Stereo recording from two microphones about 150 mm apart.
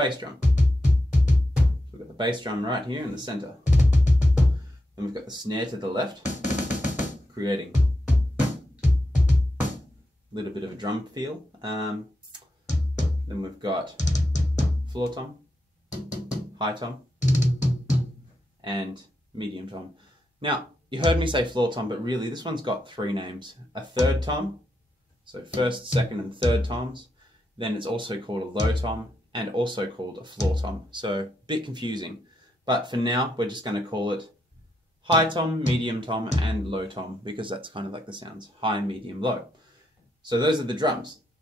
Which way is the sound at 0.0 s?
30° right (ahead or behind).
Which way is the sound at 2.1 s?
30° right (ahead or behind).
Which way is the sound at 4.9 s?
30° right (ahead or behind).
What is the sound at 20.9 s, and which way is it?
Speech, 35° right (ahead or behind).